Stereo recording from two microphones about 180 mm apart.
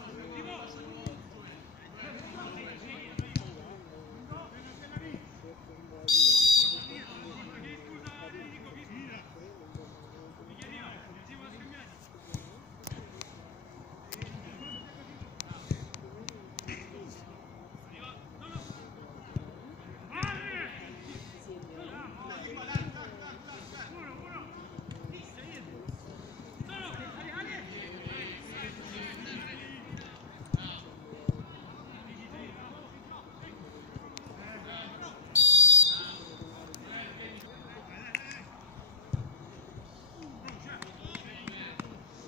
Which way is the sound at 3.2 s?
60° left (ahead or behind).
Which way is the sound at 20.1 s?
5° right (ahead or behind).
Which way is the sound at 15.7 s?
60° left (ahead or behind).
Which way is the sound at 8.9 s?
55° left (ahead or behind).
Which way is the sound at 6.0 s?
Centre (ahead or behind).